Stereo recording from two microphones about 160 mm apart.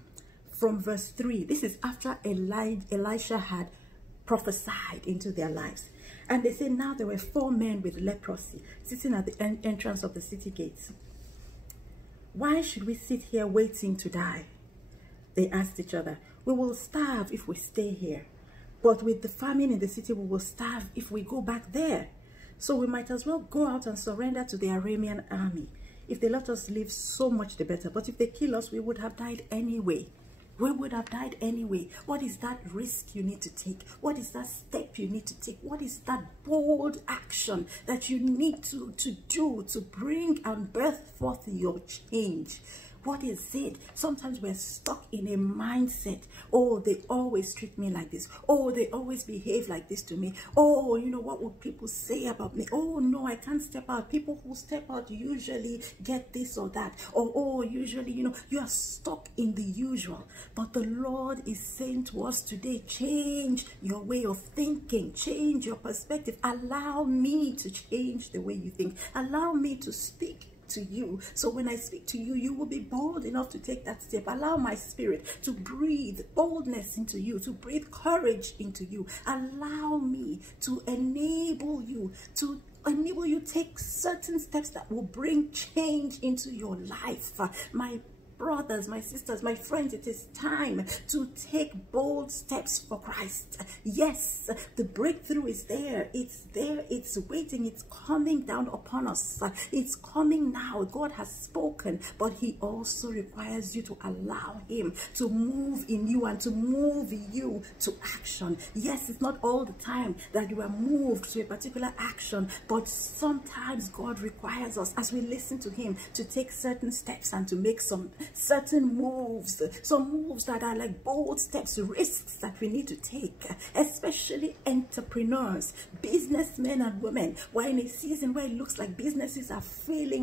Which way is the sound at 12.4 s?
10° right (ahead or behind).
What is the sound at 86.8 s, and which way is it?
Speech, 15° right (ahead or behind).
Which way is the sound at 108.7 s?
15° right (ahead or behind).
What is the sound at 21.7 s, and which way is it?
Speech, 15° right (ahead or behind).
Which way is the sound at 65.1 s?
10° right (ahead or behind).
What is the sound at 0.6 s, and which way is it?
A woman's voice, 15° right (ahead or behind).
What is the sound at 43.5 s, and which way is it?
Speech, 10° right (ahead or behind).